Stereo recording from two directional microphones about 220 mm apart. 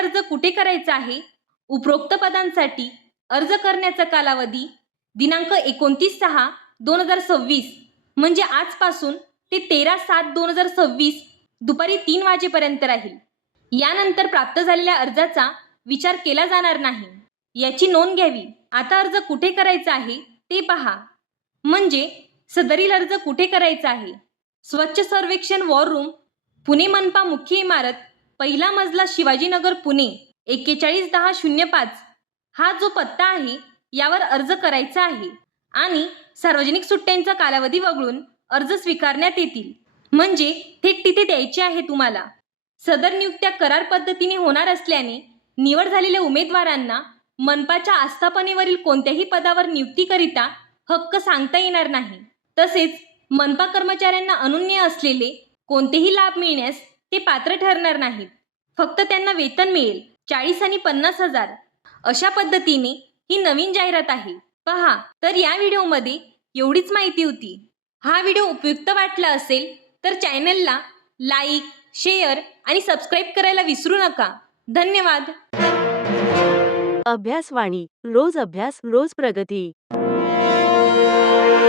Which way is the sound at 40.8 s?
50° right (ahead or behind).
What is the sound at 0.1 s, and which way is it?
A woman's voice, 50° right (ahead or behind).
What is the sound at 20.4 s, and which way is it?
A woman's voice, 50° right (ahead or behind).